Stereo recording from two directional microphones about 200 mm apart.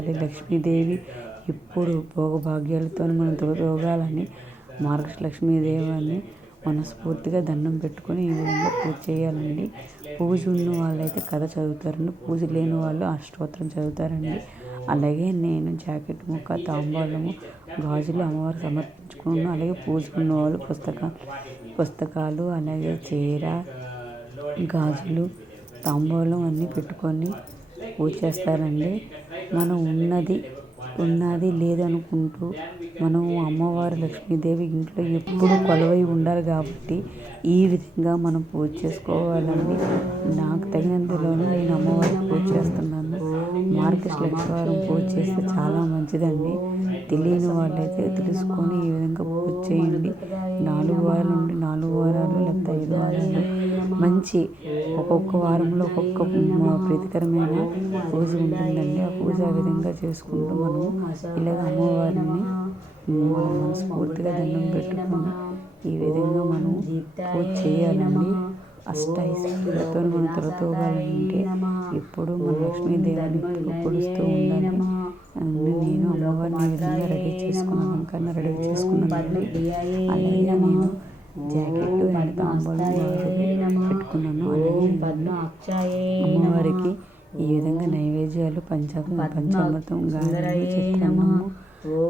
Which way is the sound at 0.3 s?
10° right (ahead or behind).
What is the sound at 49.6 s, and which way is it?
Speech, 5° right (ahead or behind).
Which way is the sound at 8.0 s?
5° right (ahead or behind).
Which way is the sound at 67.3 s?
15° right (ahead or behind).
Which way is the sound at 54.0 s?
10° right (ahead or behind).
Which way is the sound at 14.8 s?
10° right (ahead or behind).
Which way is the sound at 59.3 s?
10° right (ahead or behind).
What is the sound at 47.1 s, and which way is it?
Speech, 5° right (ahead or behind).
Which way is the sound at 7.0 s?
20° right (ahead or behind).